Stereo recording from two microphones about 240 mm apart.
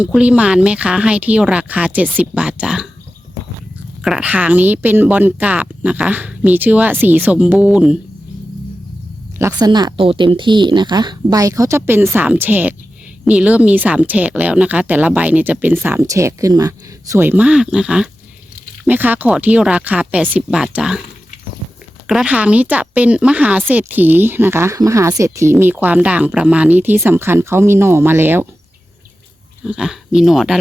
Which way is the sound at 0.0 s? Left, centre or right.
Centre.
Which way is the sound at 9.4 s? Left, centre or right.
Centre.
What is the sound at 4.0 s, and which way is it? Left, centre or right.
Speech, centre.